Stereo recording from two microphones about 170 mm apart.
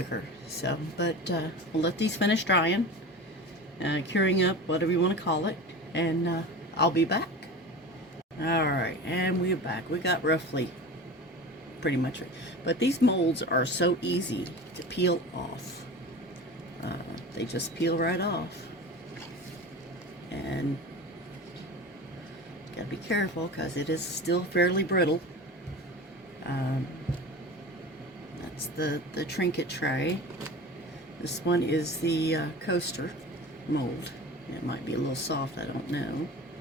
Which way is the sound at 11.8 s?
85° left.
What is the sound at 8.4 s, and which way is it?
Speech, 75° left (ahead or behind).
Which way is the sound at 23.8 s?
85° left.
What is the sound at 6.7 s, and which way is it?
Speech, 75° left (ahead or behind).